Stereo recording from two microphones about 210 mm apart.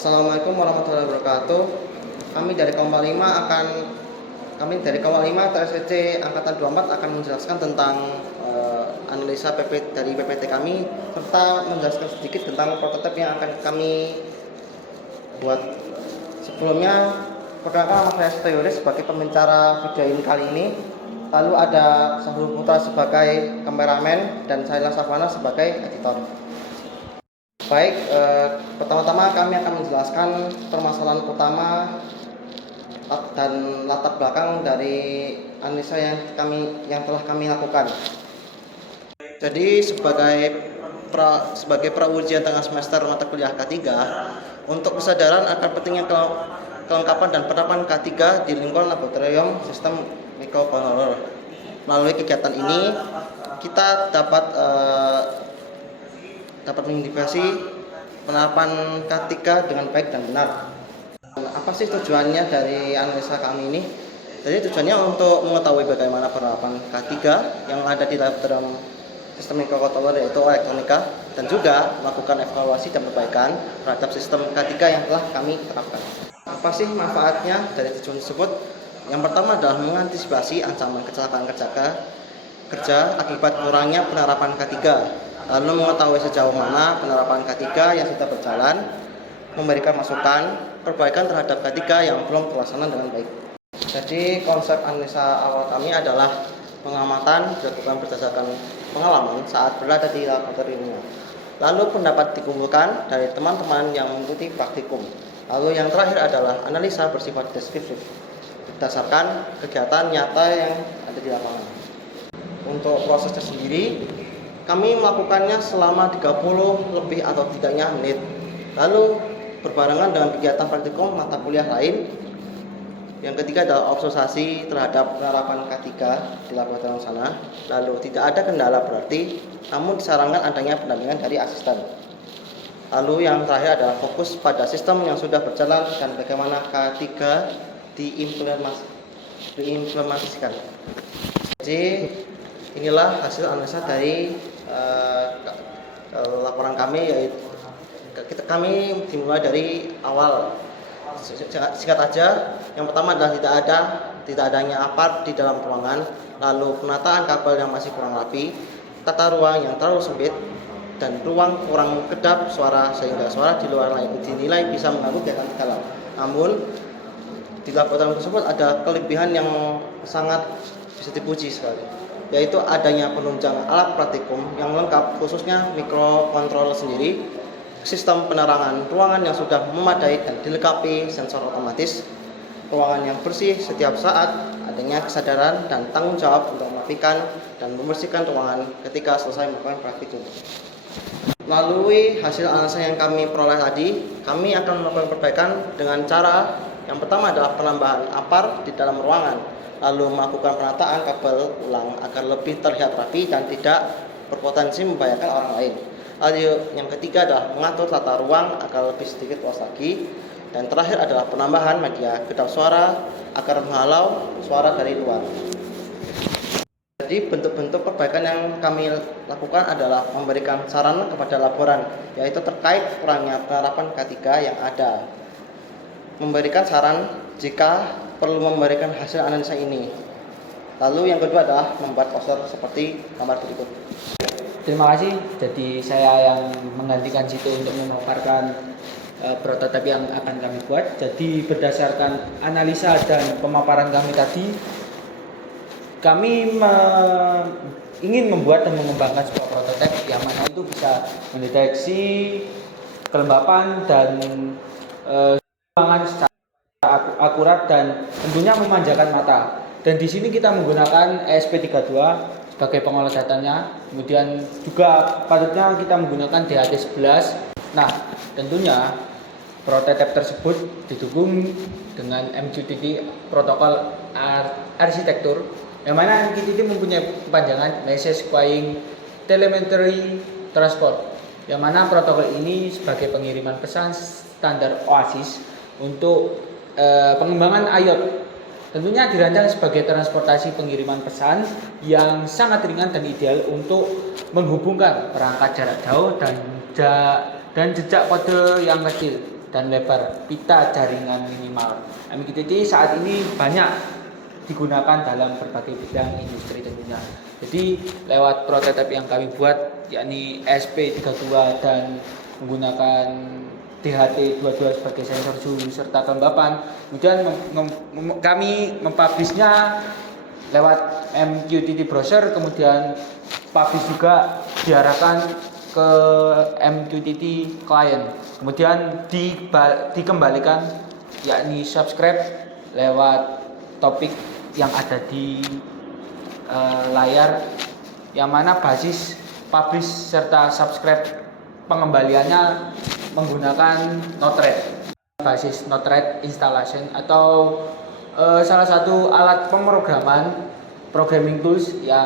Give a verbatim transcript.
Assalamualaikum warahmatullahi wabarakatuh. Kami dari Kompa lima akan kami dari Kompa lima T S C C angkatan dua puluh empat akan menjelaskan tentang uh, analisa P P dari P P T kami serta menjelaskan sedikit tentang prototipe yang akan kami buat. Sebelumnya, perkenalkan nama saya Seto Yoris sebagai pembicara video ini kali ini. Lalu ada Sahrul Putra sebagai kameramen dan Saila Safwana sebagai editor. Baik, eh, pertama-tama kami akan menjelaskan permasalahan utama dan latar belakang dari analisa yang kami yang telah kami lakukan. Jadi sebagai pra, sebagai praujian tengah semester mata kuliah K tiga, untuk kesadaran akan pentingnya kelengkapan dan penerapan K tiga di lingkungan laboratorium sistem mikrokontroler. Melalui kegiatan ini kita dapat eh, dapat mengidentifikasi penerapan K tiga dengan baik dan benar. Apa sih tujuannya dari analisa kami ini? Jadi tujuannya untuk mengetahui bagaimana penerapan K tiga yang ada di laboratorium sistem mikrokontroler yaitu elektronika, dan juga melakukan evaluasi dan perbaikan terhadap sistem K tiga yang telah kami terapkan. Apa sih manfaatnya dari tujuan tersebut? Yang pertama adalah mengantisipasi ancaman kecelakaan kerja akibat kurangnya penerapan K tiga. Lalu mengetahui sejauh mana penerapan K tiga yang sudah berjalan, memberikan masukan perbaikan terhadap K tiga yang belum terlaksana dengan baik. Jadi konsep analisa awal kami adalah pengamatan dilakukan berdasarkan pengalaman saat berada di laboratoriumnya. Lalu pendapat dikumpulkan dari teman-teman yang mengikuti praktikum. Lalu yang terakhir adalah analisa bersifat deskriptif berdasarkan kegiatan nyata yang ada di lapangan. Untuk prosesnya sendiri, kami melakukannya selama tiga puluh lebih atau tidaknya menit. Lalu berbarengan dengan kegiatan praktikum mata kuliah lain. Yang ketiga adalah observasi terhadap penerapan K tiga di laboratorium sana. Lalu tidak ada kendala berarti, namun disarankan adanya pendampingan dari asisten. Lalu yang terakhir adalah fokus pada sistem yang sudah berjalan dan bagaimana K tiga diimplementasikan. Jadi inilah hasil analisa dari uh, laporan kami, yaitu kita kami dimulai dari awal. Singkat aja, yang pertama adalah tidak ada tidak adanya apart di dalam ruangan, lalu penataan kabel yang masih kurang rapi, tata ruang yang terlalu sempit, dan ruang kurang kedap suara sehingga suara di luar lain dinilai bisa mengganggu kegiatan dalam. Namun di laboratorium tersebut ada kelebihan yang sangat bisa dipuji sekali, yaitu adanya penunjang alat praktikum yang lengkap, khususnya mikrokontroler sendiri, sistem penerangan ruangan yang sudah memadai dan dilengkapi sensor otomatis, ruangan yang bersih setiap saat, adanya kesadaran dan tanggung jawab untuk merapikan dan membersihkan ruangan ketika selesai melakukan praktikum. Melalui hasil analisa yang kami peroleh tadi, kami akan melakukan perbaikan dengan cara yang pertama adalah penambahan apar di dalam ruangan, lalu melakukan penataan kabel ulang agar lebih terlihat rapi dan tidak berpotensi membahayakan orang lain. Lalu yang ketiga adalah mengatur tata ruang agar lebih sedikit luas lagi. Dan terakhir adalah penambahan media kedap suara agar menghalau suara dari luar. Jadi bentuk-bentuk perbaikan yang kami lakukan adalah memberikan saran kepada laporan, yaitu terkait kurangnya penerapan K tiga yang ada. Memberikan saran jika perlu memberikan hasil analisa ini. Lalu yang kedua adalah membuat poster seperti gambar berikut. Terima kasih. Jadi saya yang menggantikan Cito untuk memaparkan uh, prototipe yang akan kami buat. Jadi berdasarkan analisa dan pemaparan kami tadi, kami me- ingin membuat dan mengembangkan sebuah prototipe yang mana itu bisa mendeteksi kelembapan dan ruangan uh, secara akurat dan tentunya memanjakan mata. Dan di sini kita menggunakan E S P tiga puluh dua sebagai pengolah datanya. Kemudian juga patutnya kita menggunakan D H T sebelas. Nah, tentunya prototipe tersebut didukung dengan M Q T T protokol arsitektur, yang mana M Q T T mempunyai kepanjangan Message Queuing Telemetry Transport, yang mana protokol ini sebagai pengiriman pesan standar Oasis untuk eh, pengembangan I O T. Tentunya dirancang sebagai transportasi pengiriman pesan yang sangat ringan dan ideal untuk menghubungkan perangkat jarak jauh dan dan jejak kode yang kecil dan lebar pita jaringan minimal. M Q T T saat ini banyak digunakan dalam berbagai bidang industri tentunya. Jadi lewat prototipe yang kami buat, yakni E S P tiga puluh dua dan menggunakan D H T dua puluh dua sebagai sensor suhu serta kelembapan, kemudian mem- mem- mem- kami mempublishnya lewat M Q T T browser, kemudian publish juga diarahkan ke M Q T T client, kemudian diba- dikembalikan yakni subscribe lewat topik yang ada di uh, layar, yang mana basis publish serta subscribe pengembaliannya menggunakan Node-RED, basis Node-RED installation atau uh, salah satu alat pemrograman programming tools yang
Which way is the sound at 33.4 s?
40° left (ahead or behind).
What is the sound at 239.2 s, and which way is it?
A man's voice, 45° right (ahead or behind).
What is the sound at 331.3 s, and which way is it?
Speech, 50° right (ahead or behind).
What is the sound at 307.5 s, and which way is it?
A man's voice, 55° right (ahead or behind).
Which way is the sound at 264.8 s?
40° right (ahead or behind).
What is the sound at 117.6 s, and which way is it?
A man's voice, 45° left (ahead or behind).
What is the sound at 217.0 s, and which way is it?
A man's voice, 45° left (ahead or behind).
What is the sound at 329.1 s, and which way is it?
Speech, 80° right.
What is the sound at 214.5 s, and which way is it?
A man's voice, 40° left (ahead or behind).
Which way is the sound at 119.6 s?
50° left (ahead or behind).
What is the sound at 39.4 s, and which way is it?
A man's voice, 50° left (ahead or behind).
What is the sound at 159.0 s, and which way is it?
A man's voice, 50° left (ahead or behind).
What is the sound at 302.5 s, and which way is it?
Speech, 50° right (ahead or behind).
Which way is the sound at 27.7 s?
45° left (ahead or behind).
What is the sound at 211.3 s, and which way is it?
A man's voice, 45° left (ahead or behind).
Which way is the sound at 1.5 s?
45° left (ahead or behind).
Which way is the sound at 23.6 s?
45° left (ahead or behind).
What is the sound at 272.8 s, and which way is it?
A man's voice, 50° right (ahead or behind).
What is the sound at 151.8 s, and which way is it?
A man's voice, 50° left (ahead or behind).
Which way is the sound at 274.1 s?
50° right (ahead or behind).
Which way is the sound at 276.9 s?
50° right (ahead or behind).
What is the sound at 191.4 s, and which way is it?
Speech, 45° left (ahead or behind).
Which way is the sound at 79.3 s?
50° left (ahead or behind).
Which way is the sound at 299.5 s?
50° right (ahead or behind).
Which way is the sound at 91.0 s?
60° left (ahead or behind).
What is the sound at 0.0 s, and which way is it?
Speech, 45° left (ahead or behind).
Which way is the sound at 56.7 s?
45° left (ahead or behind).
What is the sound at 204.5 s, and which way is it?
Speech, 50° left (ahead or behind).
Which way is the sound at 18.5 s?
45° left (ahead or behind).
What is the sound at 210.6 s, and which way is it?
Speech, 50° left (ahead or behind).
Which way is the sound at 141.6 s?
45° left (ahead or behind).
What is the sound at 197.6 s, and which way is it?
Speech, 45° left (ahead or behind).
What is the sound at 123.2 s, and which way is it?
A man's voice, 50° left (ahead or behind).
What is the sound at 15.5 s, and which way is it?
Speech, 45° left (ahead or behind).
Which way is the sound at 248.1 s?
40° right (ahead or behind).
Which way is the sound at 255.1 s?
45° right (ahead or behind).